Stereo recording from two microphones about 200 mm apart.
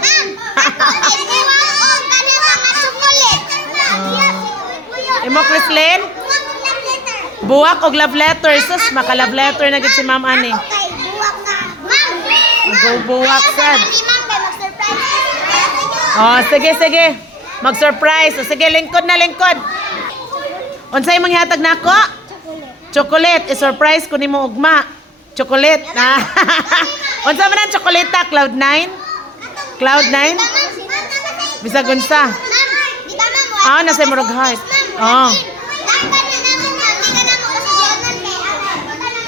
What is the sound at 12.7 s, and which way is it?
A child's voice, 15° right (ahead or behind).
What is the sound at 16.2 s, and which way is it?
Speech, 5° right (ahead or behind).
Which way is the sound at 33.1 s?
20° right (ahead or behind).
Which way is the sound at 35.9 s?
15° right (ahead or behind).